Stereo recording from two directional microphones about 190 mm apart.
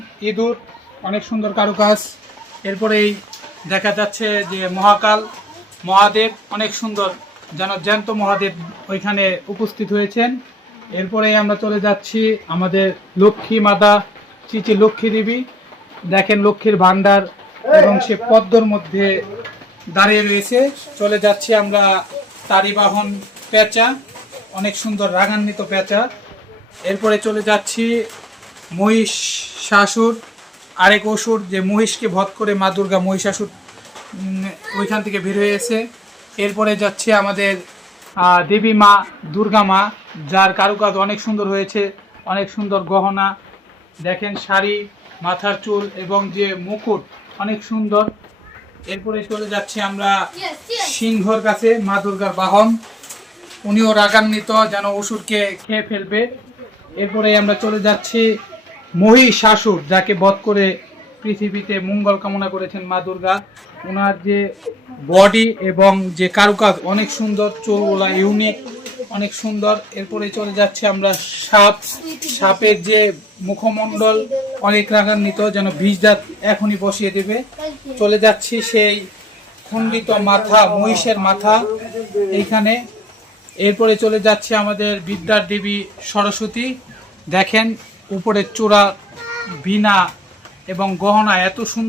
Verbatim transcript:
ইঁদুর, অনেক সুন্দর কারুকাজ। এরপরেই দেখা যাচ্ছে যে মহাকাল মহাদেব, অনেক সুন্দর যেন জ্যান্ত মহাদেব ওইখানে উপস্থিত হয়েছেন। এরপরে আমরা চলে যাচ্ছি আমাদের লক্ষ্মী মাতা চিচি লক্ষ্মী দেবী। দেখেন লক্ষ্মীর ভান্ডার এবং সে পদ্মর মধ্যে দাঁড়িয়ে রয়েছে। চলে যাচ্ছি আমরা তারি বাহন পেঁচা, অনেক সুন্দর রাগান্বিত পেঁচা। এরপরে চলে যাচ্ছি মহিষাসুর, আরেক অসুর যে মহিষকে বধ করে মা দুর্গা মহিষাসুর ওইখান থেকে বের হয়েছে। এরপরে যাচ্ছে আমাদের দেবী মা দুর্গা মা, যার কারুকাজ অনেক সুন্দর হয়েছে, অনেক সুন্দর গহনা। দেখেন শাড়ি, মাথার চুল এবং যে মুকুট অনেক সুন্দর। এরপরে চলে যাচ্ছি আমরা সিংহর কাছে, মা দুর্গার বাহন, উনিও রাগান্বিত যেন অসুরকে খেয়ে ফেলবে। এরপরে আমরা চলে যাচ্ছি মহিষাসুর, যাকে বধ করে পৃথিবীতে মঙ্গল কামনা করেছেন মা দুর্গা। ওনার যে বডি এবং যে কারুকাজ অনেক সুন্দর, চুলগুলা ইউনিক, অনেক সুন্দর। এরপরে চলে যাচ্ছে আমরা সাপ, সাপের যে মুখমণ্ডল অনেক রাগান্বিত, যেন বিষ দাঁত এখনই বসিয়ে দেবে। চলে যাচ্ছি সেই খণ্ডিত মাথা, মহিষের মাথা এইখানে। এরপরে চলে যাচ্ছে আমাদের বিদ্যার দেবী সরস্বতী। দেখেন উপরে চূড়া, বীণা এবং গহনা এত সুন্দর।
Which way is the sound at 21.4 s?
25° left (ahead or behind).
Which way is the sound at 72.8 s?
25° left (ahead or behind).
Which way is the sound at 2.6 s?
10° left (ahead or behind).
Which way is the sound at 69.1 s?
25° left (ahead or behind).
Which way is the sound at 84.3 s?
10° left (ahead or behind).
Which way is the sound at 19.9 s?
15° left (ahead or behind).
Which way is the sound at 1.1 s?
25° left (ahead or behind).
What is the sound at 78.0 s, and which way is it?
Speech, 30° left (ahead or behind).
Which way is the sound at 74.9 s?
25° left (ahead or behind).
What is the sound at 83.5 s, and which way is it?
A man's voice, 30° left (ahead or behind).